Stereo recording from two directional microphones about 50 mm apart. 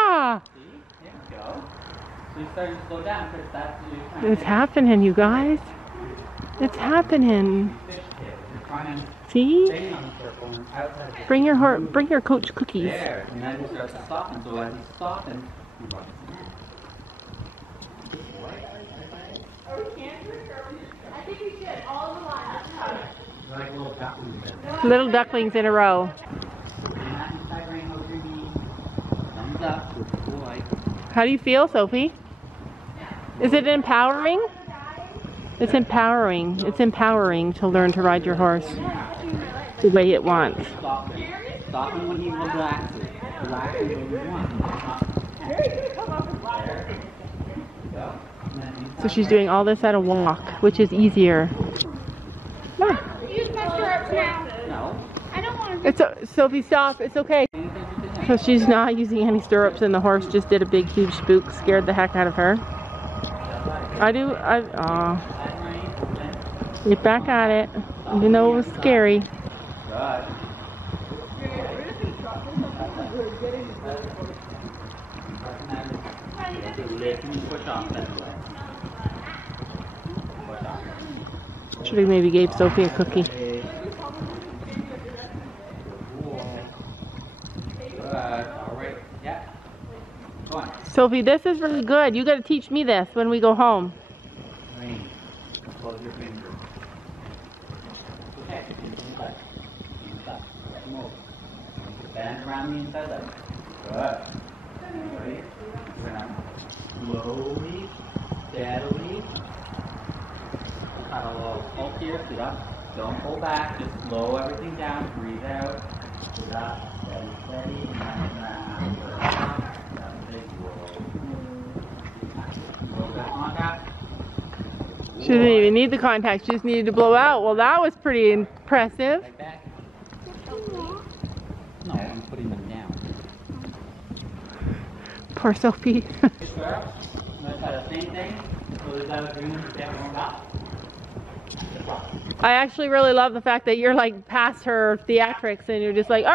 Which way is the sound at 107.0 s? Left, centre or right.
Right.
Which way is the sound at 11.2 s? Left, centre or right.
Right.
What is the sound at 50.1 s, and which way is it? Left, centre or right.
Speech, right.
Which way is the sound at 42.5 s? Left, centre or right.
Right.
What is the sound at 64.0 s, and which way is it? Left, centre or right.
Speech, centre.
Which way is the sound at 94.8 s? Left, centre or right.
Right.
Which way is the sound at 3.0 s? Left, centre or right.
Right.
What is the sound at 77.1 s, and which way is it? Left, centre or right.
Speech, right.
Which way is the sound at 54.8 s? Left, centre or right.
Right.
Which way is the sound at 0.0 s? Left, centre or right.
Right.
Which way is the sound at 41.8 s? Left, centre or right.
Right.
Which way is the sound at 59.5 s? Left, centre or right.
Right.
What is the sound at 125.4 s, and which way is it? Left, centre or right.
Speech, right.